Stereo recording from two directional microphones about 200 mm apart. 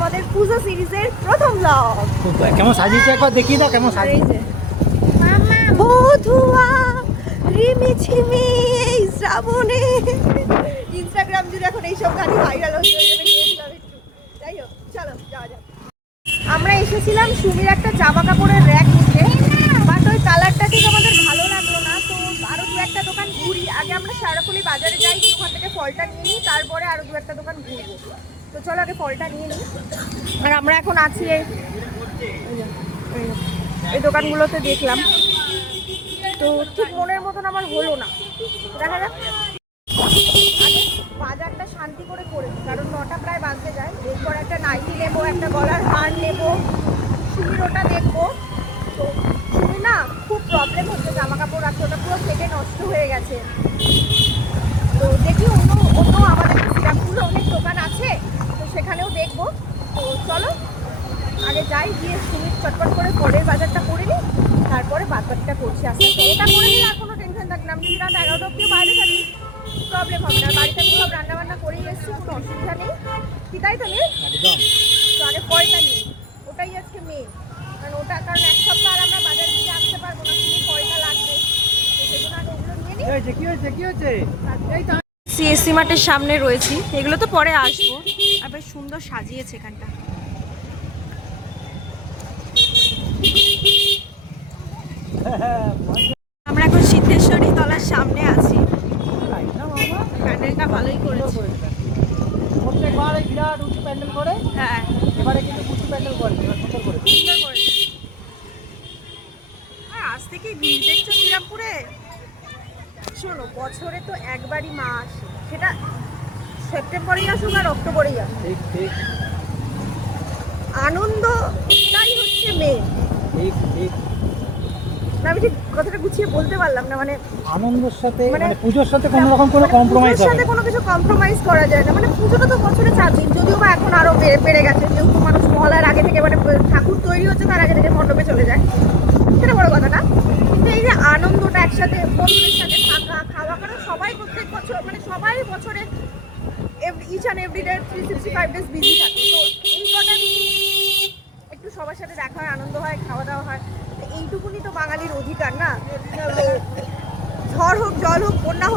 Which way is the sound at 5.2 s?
40° left (ahead or behind).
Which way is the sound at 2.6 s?
25° right (ahead or behind).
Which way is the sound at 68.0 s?
10° right (ahead or behind).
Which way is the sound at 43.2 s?
10° right (ahead or behind).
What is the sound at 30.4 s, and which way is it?
Speech, 35° right (ahead or behind).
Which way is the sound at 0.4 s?
10° right (ahead or behind).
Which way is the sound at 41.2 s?
10° right (ahead or behind).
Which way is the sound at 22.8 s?
10° right (ahead or behind).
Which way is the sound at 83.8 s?
50° right (ahead or behind).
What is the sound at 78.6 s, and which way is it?
Vehicle, 15° right (ahead or behind).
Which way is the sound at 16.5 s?
10° right (ahead or behind).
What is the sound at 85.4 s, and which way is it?
A woman's voice, 10° right (ahead or behind).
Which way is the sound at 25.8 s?
10° right (ahead or behind).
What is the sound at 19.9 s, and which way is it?
Speech, 5° right (ahead or behind).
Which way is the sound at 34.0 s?
Centre (ahead or behind).